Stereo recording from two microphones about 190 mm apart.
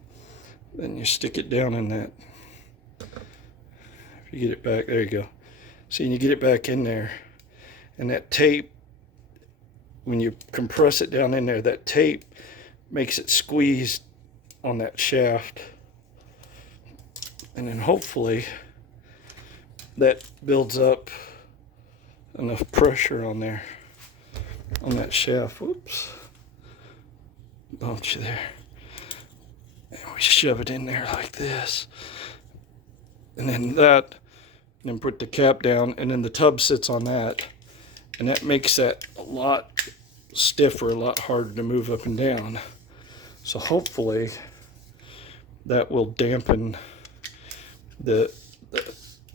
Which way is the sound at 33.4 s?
35° left (ahead or behind).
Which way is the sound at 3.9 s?
40° left (ahead or behind).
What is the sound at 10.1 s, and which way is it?
Speech, 50° left (ahead or behind).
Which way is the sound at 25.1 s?
30° left (ahead or behind).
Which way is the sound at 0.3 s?
35° left (ahead or behind).